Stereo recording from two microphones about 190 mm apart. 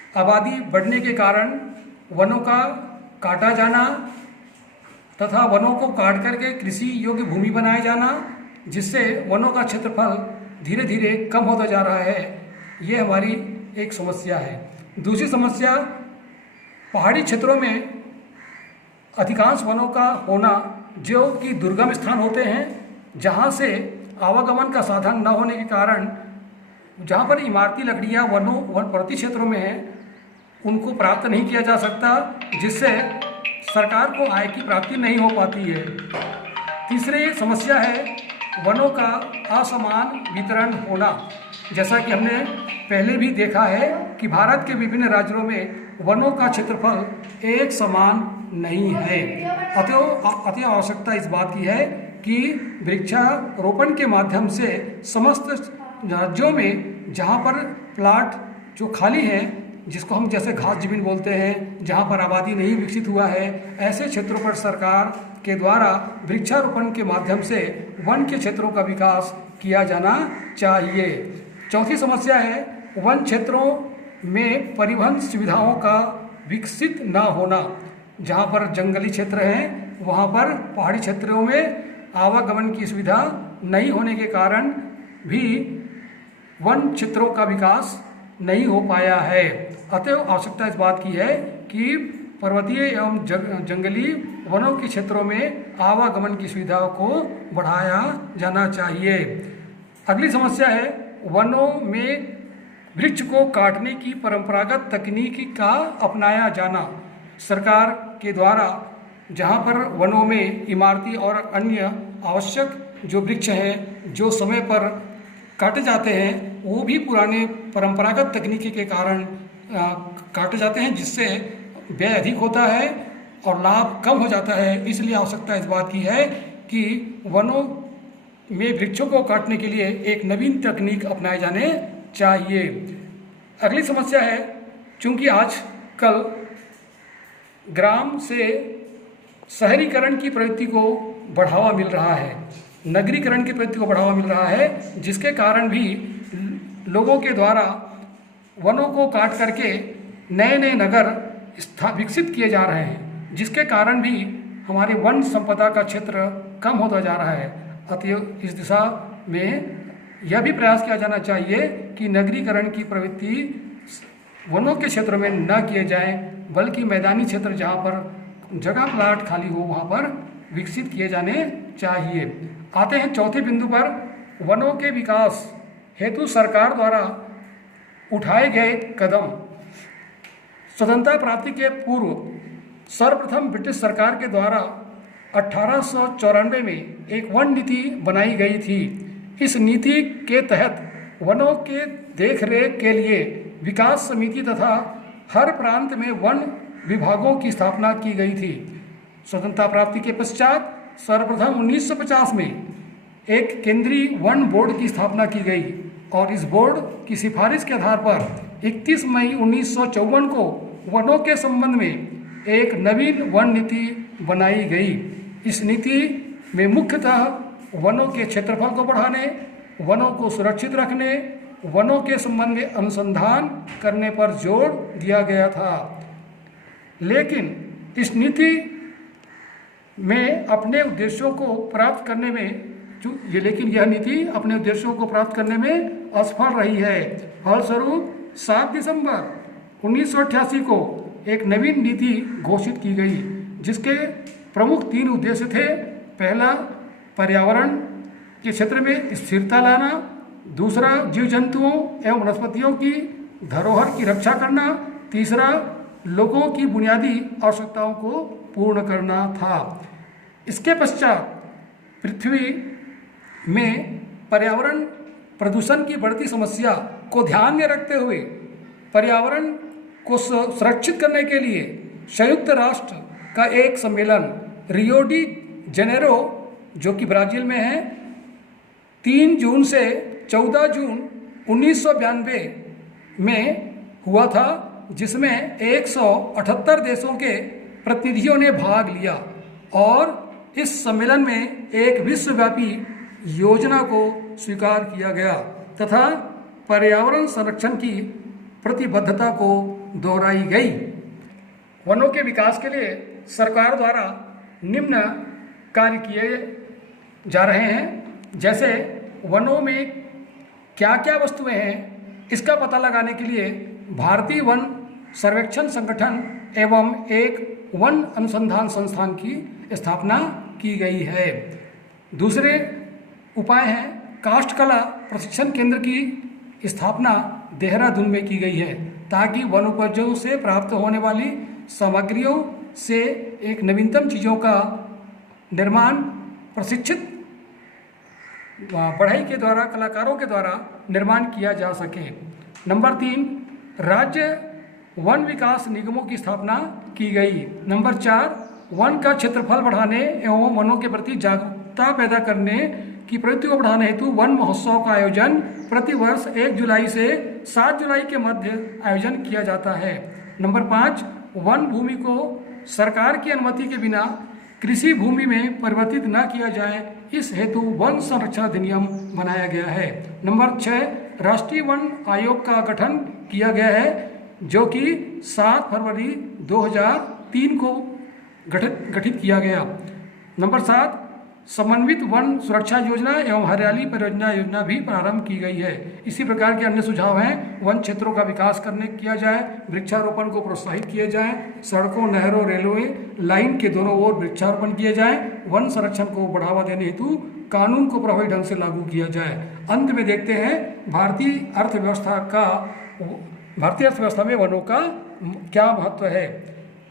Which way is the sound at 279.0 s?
60° left (ahead or behind).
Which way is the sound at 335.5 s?
60° left (ahead or behind).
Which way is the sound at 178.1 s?
65° left (ahead or behind).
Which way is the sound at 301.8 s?
90° left.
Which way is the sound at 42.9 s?
65° left (ahead or behind).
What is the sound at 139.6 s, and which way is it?
A woman's voice, 55° left (ahead or behind).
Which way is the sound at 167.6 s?
65° left (ahead or behind).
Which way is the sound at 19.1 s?
65° left (ahead or behind).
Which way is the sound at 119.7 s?
60° left (ahead or behind).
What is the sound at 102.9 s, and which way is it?
A man's voice, 65° left (ahead or behind).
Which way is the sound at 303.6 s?
60° left (ahead or behind).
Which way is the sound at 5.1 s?
60° left (ahead or behind).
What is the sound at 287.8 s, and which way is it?
A man's voice, 60° left (ahead or behind).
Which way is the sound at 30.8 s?
60° left (ahead or behind).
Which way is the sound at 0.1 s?
60° left (ahead or behind).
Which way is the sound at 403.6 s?
65° left (ahead or behind).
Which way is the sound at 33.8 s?
60° left (ahead or behind).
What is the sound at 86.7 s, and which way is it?
Speech, 60° left (ahead or behind).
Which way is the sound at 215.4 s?
60° left (ahead or behind).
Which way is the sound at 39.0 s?
60° left (ahead or behind).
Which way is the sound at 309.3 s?
65° left (ahead or behind).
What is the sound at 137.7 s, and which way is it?
A woman's voice, 60° left (ahead or behind).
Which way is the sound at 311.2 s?
65° left (ahead or behind).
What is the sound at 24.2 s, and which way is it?
A man's voice, 60° left (ahead or behind).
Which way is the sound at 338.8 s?
60° left (ahead or behind).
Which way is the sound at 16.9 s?
65° left (ahead or behind).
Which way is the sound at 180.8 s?
65° left (ahead or behind).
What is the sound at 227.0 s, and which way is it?
A man's voice, 65° left (ahead or behind).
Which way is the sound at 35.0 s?
55° left (ahead or behind).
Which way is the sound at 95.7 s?
60° left (ahead or behind).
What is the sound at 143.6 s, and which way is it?
A man's voice, 55° left (ahead or behind).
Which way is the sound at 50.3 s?
55° left (ahead or behind).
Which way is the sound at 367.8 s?
60° left (ahead or behind).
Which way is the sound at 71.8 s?
60° left (ahead or behind).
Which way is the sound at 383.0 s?
60° left (ahead or behind).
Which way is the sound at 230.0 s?
60° left (ahead or behind).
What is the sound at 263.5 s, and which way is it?
A man's voice, 65° left (ahead or behind).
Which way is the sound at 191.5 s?
65° left (ahead or behind).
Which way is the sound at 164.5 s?
60° left (ahead or behind).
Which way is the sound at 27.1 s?
60° left (ahead or behind).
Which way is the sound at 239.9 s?
60° left (ahead or behind).